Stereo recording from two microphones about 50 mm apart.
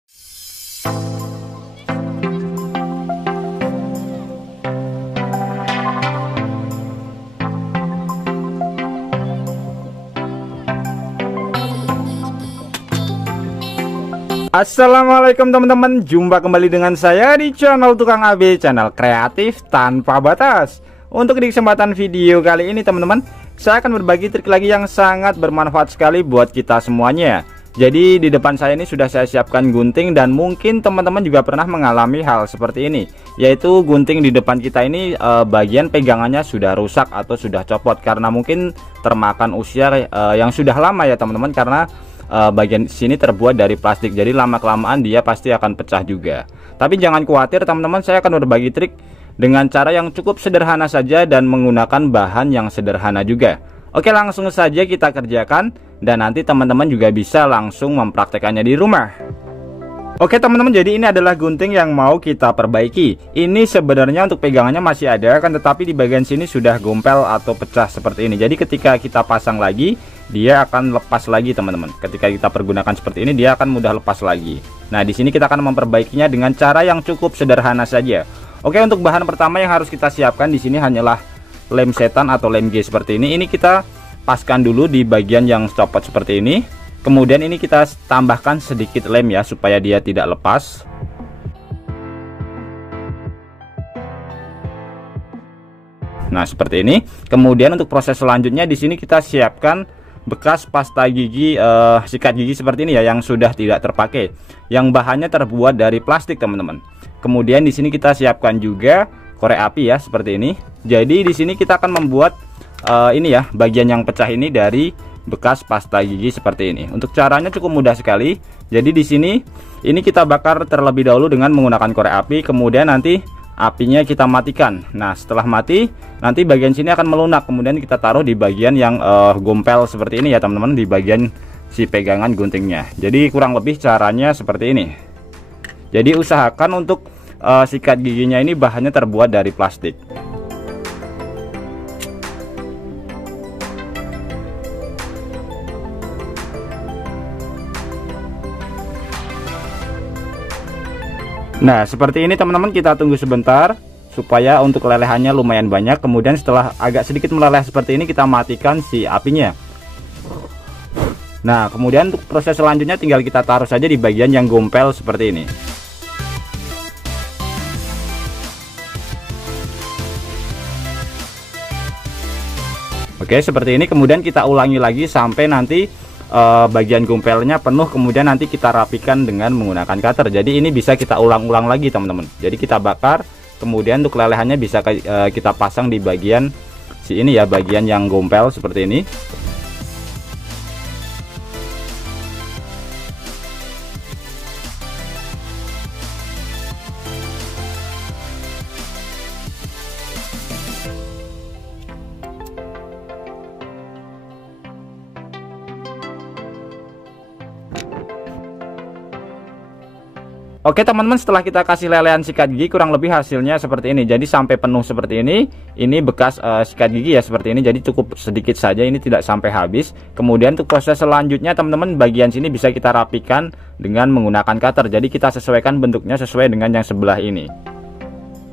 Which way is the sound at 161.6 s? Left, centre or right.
Right.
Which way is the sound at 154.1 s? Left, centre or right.
Right.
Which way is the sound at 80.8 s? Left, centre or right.
Left.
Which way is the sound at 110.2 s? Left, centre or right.
Centre.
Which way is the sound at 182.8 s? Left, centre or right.
Centre.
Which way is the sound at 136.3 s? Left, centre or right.
Centre.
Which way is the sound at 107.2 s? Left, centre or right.
Left.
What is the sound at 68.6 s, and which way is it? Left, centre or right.
Speech, centre.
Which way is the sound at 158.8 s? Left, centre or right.
Right.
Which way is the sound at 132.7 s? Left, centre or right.
Centre.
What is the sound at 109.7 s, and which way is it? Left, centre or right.
Speech, left.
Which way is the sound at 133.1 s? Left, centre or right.
Centre.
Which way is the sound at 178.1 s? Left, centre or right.
Centre.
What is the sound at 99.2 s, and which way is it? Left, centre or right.
Speech, centre.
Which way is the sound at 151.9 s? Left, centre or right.
Centre.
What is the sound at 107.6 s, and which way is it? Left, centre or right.
Speech, centre.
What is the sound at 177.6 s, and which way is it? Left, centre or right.
Speech, centre.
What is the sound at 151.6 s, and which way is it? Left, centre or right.
Speech, right.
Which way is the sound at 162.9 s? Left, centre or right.
Centre.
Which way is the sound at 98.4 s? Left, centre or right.
Centre.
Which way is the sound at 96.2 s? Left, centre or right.
Centre.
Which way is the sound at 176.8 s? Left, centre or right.
Centre.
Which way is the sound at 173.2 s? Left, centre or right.
Centre.